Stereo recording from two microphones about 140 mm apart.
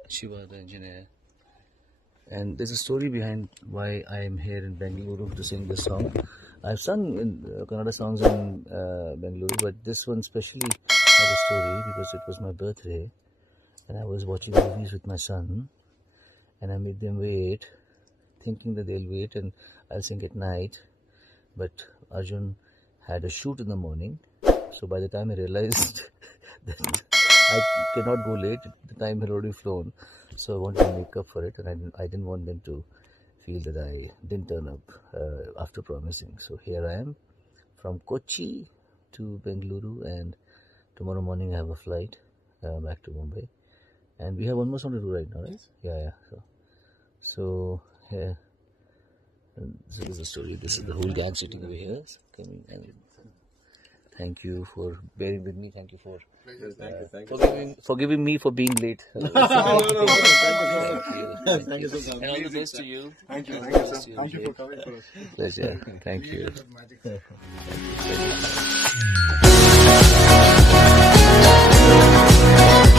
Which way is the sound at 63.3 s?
Centre (ahead or behind).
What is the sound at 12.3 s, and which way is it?
Speech, 15° right (ahead or behind).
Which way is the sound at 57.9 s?
10° right (ahead or behind).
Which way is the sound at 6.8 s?
15° right (ahead or behind).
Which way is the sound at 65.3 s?
20° right (ahead or behind).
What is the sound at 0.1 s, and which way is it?
Speech, 90° right.